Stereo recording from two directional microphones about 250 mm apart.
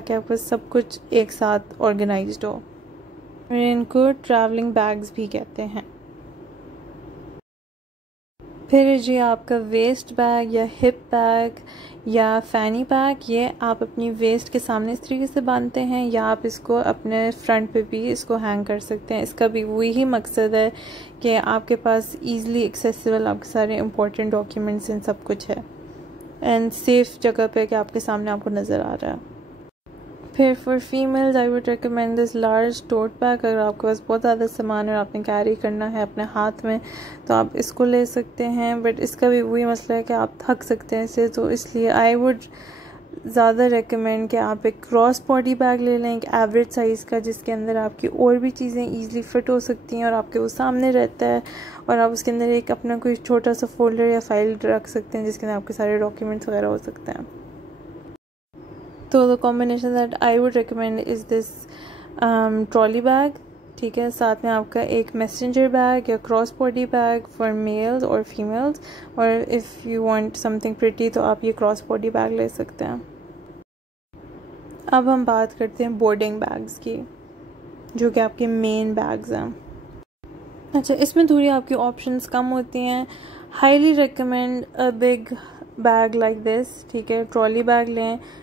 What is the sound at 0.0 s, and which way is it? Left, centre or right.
A woman's voice, centre.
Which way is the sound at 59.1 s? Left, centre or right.
Centre.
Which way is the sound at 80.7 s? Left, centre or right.
Right.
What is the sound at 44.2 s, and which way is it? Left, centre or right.
A woman's voice, centre.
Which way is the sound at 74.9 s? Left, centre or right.
Right.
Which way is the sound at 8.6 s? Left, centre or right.
Right.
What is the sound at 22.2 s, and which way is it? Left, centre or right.
A woman's voice, right.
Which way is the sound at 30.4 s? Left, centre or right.
Centre.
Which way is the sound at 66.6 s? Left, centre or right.
Centre.